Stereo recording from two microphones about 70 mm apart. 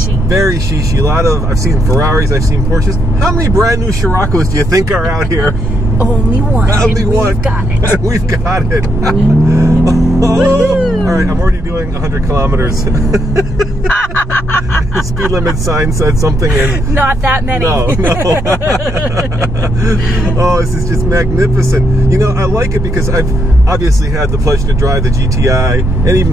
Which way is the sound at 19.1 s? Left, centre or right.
Right.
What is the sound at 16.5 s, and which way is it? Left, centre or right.
Speech, right.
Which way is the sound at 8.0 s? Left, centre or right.
Right.